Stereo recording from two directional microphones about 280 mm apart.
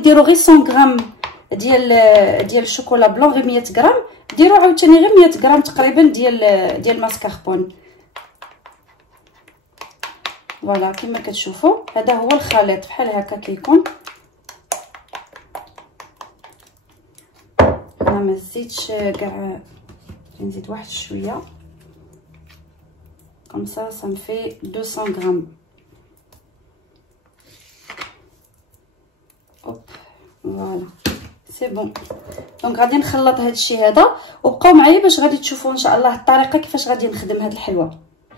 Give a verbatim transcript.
ديروا غير مية غرام ديال ديال الشوكولا بلون، غير مية غرام. ديروا عاوتاني غير مية غرام تقريبا ديال ديال ماسكاربون. فوالا كما كتشوفوا هذا هو الخليط بحال هكا كيكون. انا ما زيدتش كاع، نزيد واحد شويه كوم سا سا مفي مئتين غرام. اوب فوالا سي بون. دونك غادي نخلط هذا الشيء هذا، وبقاو معايا باش غادي تشوفوا ان شاء الله الطريقه كيفاش غادي نخدم هذه الحلوه.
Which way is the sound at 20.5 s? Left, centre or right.
Centre.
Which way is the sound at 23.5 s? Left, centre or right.
Centre.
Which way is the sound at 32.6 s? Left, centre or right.
Centre.